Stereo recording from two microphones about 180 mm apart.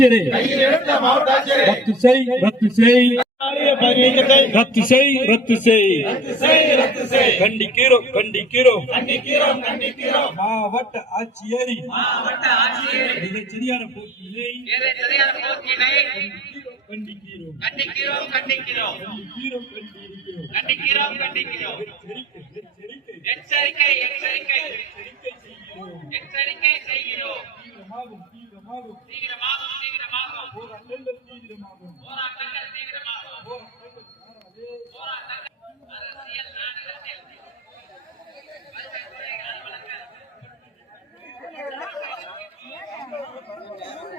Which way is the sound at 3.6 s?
40° left (ahead or behind).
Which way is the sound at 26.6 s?
30° left (ahead or behind).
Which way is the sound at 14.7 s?
75° left (ahead or behind).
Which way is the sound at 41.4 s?
5° left (ahead or behind).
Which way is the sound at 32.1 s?
35° left (ahead or behind).